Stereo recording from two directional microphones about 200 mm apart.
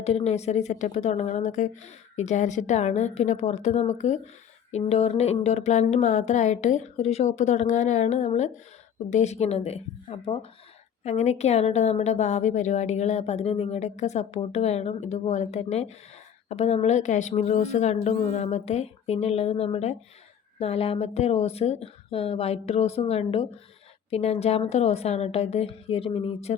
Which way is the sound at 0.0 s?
30° left (ahead or behind).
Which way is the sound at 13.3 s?
30° left (ahead or behind).